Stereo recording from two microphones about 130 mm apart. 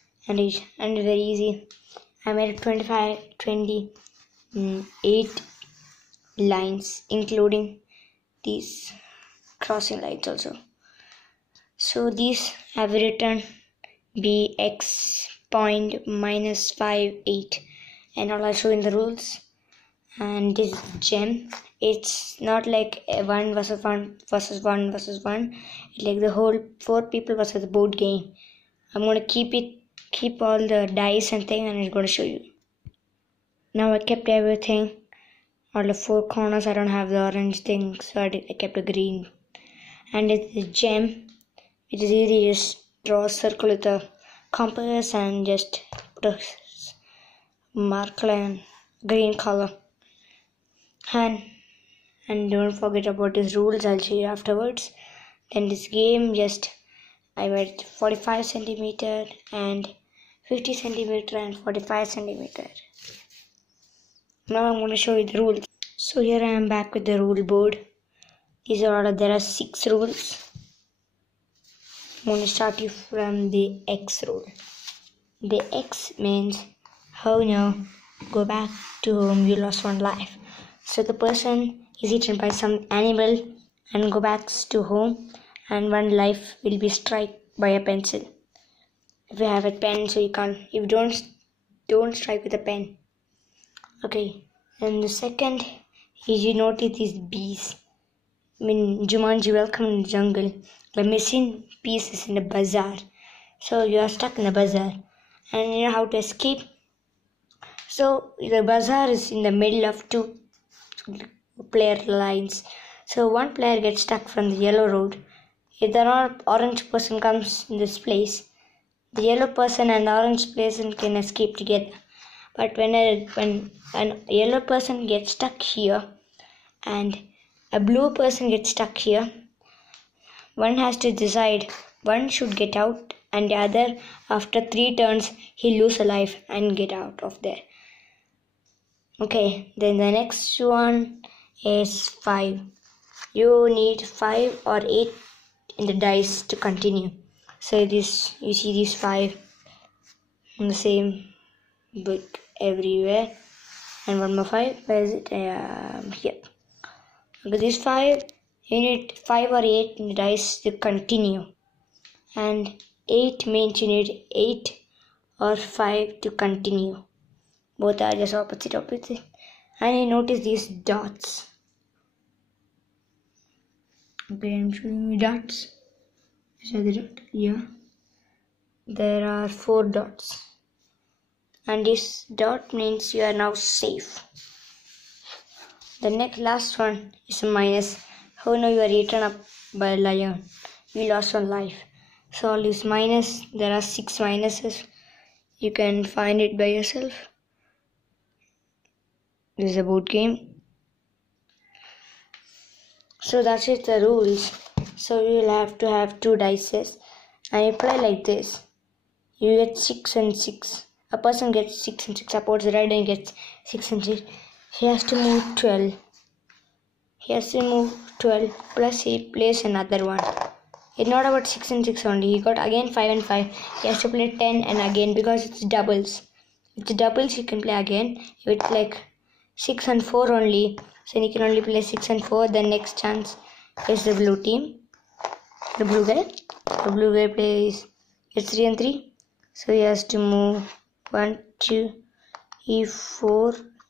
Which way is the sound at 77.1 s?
5° left (ahead or behind).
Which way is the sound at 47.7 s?
Centre (ahead or behind).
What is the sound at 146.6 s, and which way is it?
A woman's voice, 5° left (ahead or behind).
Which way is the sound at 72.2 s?
20° left (ahead or behind).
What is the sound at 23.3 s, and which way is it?
Speech, 20° left (ahead or behind).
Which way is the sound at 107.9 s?
20° left (ahead or behind).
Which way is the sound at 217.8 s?
20° left (ahead or behind).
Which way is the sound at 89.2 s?
10° left (ahead or behind).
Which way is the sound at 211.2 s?
35° left (ahead or behind).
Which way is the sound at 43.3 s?
5° left (ahead or behind).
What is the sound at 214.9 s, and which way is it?
Speech, 15° left (ahead or behind).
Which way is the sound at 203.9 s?
25° left (ahead or behind).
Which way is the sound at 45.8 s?
Centre (ahead or behind).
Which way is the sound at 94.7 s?
30° left (ahead or behind).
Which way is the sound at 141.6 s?
15° left (ahead or behind).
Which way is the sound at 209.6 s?
40° left (ahead or behind).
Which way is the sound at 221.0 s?
10° left (ahead or behind).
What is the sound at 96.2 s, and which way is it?
Speech, 20° left (ahead or behind).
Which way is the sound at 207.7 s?
5° left (ahead or behind).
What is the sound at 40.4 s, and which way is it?
A woman's voice, 5° right (ahead or behind).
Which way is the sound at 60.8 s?
10° left (ahead or behind).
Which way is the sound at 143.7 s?
20° left (ahead or behind).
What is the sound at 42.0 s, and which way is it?
Speech, 30° left (ahead or behind).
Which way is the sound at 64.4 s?
15° left (ahead or behind).